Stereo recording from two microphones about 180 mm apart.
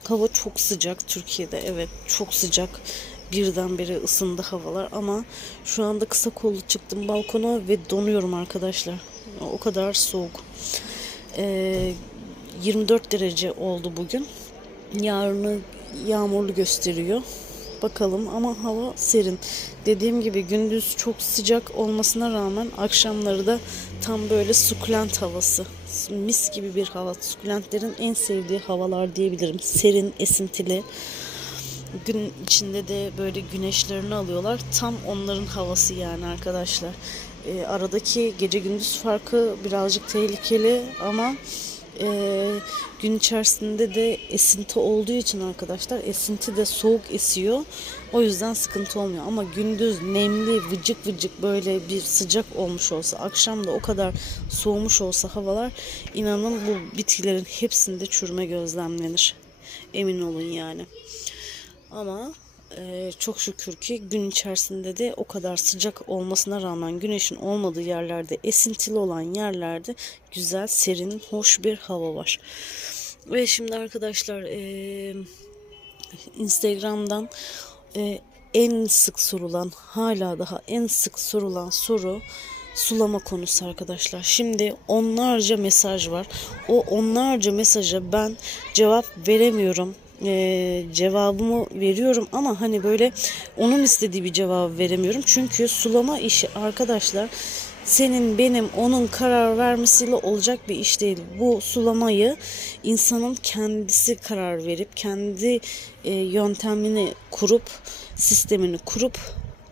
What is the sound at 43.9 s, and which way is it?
A woman's voice, 20° right (ahead or behind).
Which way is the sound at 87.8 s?
5° right (ahead or behind).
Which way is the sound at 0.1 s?
15° right (ahead or behind).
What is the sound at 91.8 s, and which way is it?
Speech, 15° right (ahead or behind).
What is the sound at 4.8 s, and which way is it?
Speech, 5° right (ahead or behind).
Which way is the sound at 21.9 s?
10° right (ahead or behind).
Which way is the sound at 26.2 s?
10° right (ahead or behind).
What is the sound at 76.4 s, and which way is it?
Speech, centre (ahead or behind).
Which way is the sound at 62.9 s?
10° right (ahead or behind).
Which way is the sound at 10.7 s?
15° right (ahead or behind).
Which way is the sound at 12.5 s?
10° right (ahead or behind).